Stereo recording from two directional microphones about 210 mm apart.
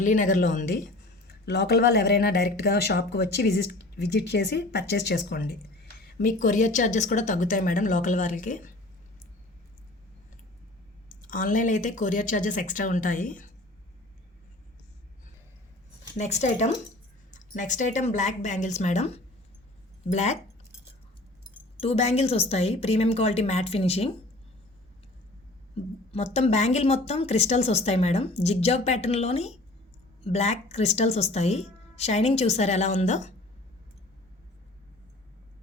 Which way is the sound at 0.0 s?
40° left (ahead or behind).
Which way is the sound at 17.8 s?
35° left (ahead or behind).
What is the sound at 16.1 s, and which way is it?
Speech, 35° left (ahead or behind).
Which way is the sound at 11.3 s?
40° left (ahead or behind).